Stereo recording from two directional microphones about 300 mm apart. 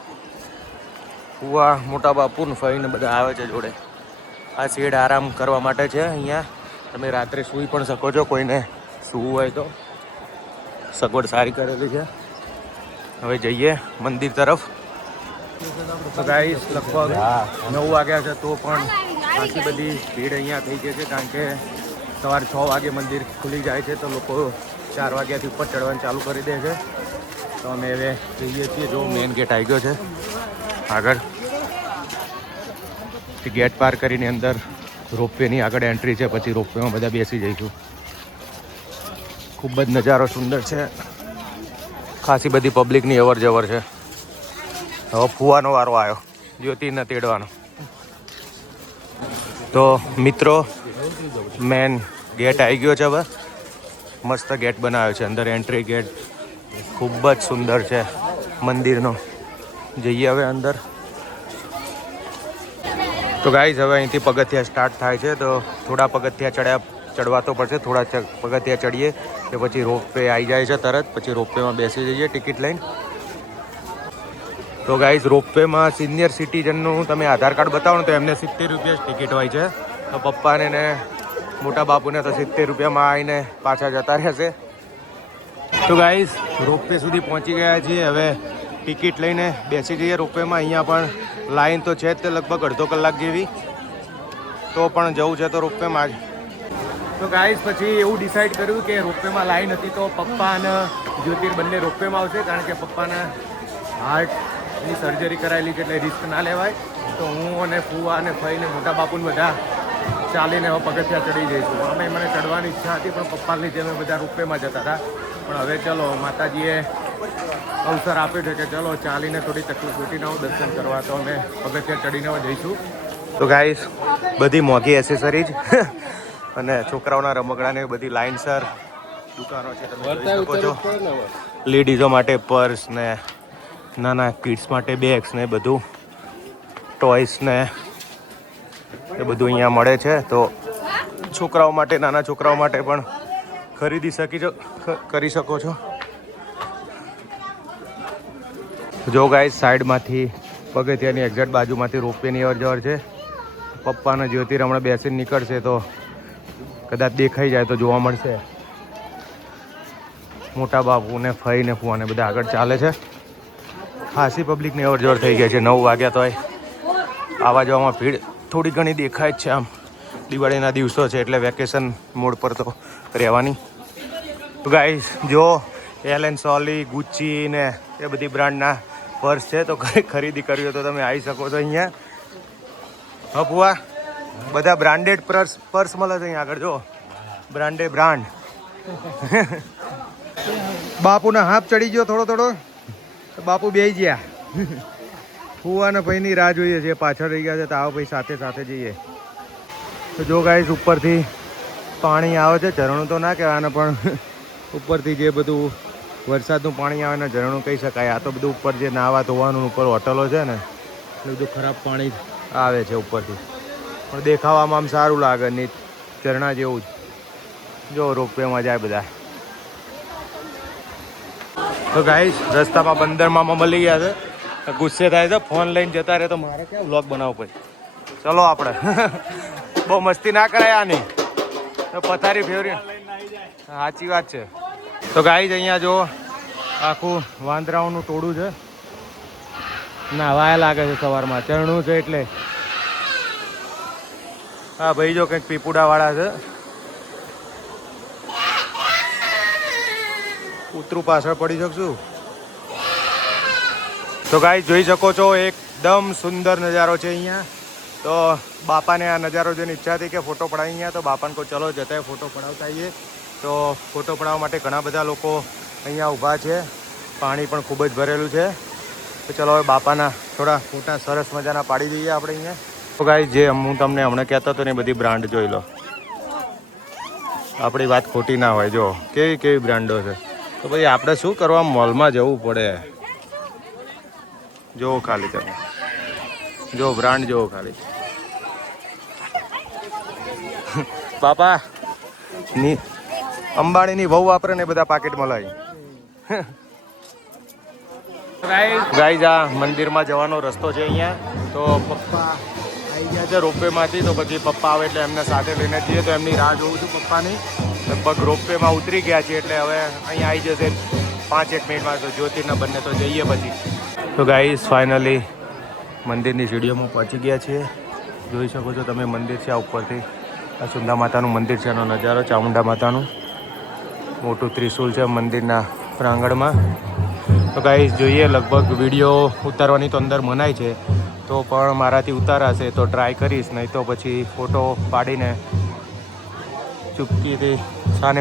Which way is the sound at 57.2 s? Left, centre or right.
Centre.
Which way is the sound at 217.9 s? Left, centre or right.
Centre.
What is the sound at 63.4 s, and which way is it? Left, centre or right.
A man's voice, centre.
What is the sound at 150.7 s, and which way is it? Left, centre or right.
Speech, centre.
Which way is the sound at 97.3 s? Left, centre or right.
Centre.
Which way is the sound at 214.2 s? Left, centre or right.
Centre.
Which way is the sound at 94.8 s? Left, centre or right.
Centre.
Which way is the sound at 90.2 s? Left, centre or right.
Centre.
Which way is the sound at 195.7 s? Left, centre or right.
Centre.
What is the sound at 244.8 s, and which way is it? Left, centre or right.
Speech, centre.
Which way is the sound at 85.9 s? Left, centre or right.
Centre.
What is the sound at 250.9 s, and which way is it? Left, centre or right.
Speech, centre.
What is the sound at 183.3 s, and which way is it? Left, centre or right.
A man's voice, centre.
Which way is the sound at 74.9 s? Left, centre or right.
Centre.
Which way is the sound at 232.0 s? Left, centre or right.
Centre.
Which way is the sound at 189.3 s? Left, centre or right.
Centre.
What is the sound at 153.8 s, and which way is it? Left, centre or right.
Speech, centre.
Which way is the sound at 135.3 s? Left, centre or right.
Centre.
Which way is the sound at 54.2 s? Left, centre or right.
Centre.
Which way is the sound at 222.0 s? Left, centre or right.
Centre.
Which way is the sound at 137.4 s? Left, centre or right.
Centre.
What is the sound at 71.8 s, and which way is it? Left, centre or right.
Speech, centre.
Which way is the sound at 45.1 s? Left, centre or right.
Centre.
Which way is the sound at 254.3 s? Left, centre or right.
Centre.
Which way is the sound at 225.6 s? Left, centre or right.
Centre.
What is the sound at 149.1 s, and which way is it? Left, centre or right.
Speech, centre.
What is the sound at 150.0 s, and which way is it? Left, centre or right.
Speech, right.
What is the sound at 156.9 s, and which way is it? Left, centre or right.
Speech, centre.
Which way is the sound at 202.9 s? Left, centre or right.
Centre.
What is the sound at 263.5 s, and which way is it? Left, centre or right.
Speech, centre.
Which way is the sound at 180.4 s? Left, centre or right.
Centre.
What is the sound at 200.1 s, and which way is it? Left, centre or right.
Speech, centre.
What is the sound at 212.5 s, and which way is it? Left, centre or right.
Speech, centre.